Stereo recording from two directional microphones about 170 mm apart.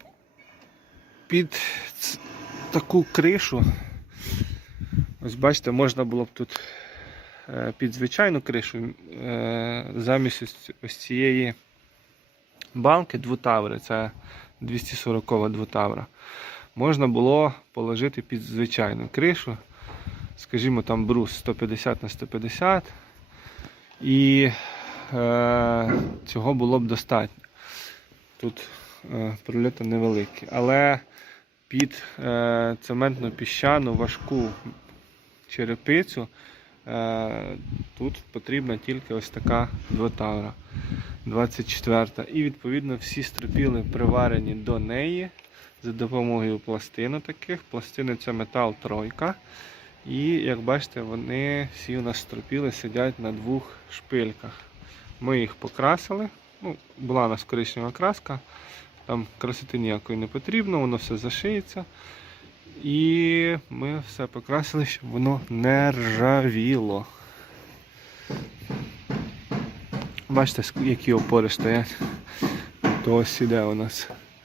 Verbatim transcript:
під таку кришу, ось бачите, можна було б тут під звичайну кришу, замість ось цієї банки двутаври, це двісті сорокова двутавра, можна було положити під звичайну кришу, скажімо, там брус сто п'ятдесят на сто п'ятдесят, і е, цього було б достатньо. Тут е, прольоти невеликі, але під е, цементну піщану важку черепицю е, тут потрібна тільки ось така двутавра, двадцять четверта. І відповідно всі стропіли приварені до неї за допомогою пластин таких. Пластини це метал тройка. І як бачите, вони всі у нас стропіли сидять на двох шпильках. Ми їх покрасили. Ну, була у нас коричнева краска, там красоти ніякої не потрібно, воно все зашиється. І ми все покрасили, щоб воно не ржавіло. Бачите, які опори стоять. То ось іде у нас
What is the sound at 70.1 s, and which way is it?
Speech, centre (ahead or behind).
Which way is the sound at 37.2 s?
5° left (ahead or behind).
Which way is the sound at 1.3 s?
15° left (ahead or behind).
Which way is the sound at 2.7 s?
30° left (ahead or behind).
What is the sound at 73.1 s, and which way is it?
Speech, 5° right (ahead or behind).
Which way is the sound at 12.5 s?
Centre (ahead or behind).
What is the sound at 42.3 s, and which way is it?
Speech, 5° left (ahead or behind).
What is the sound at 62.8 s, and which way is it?
Speech, 5° left (ahead or behind).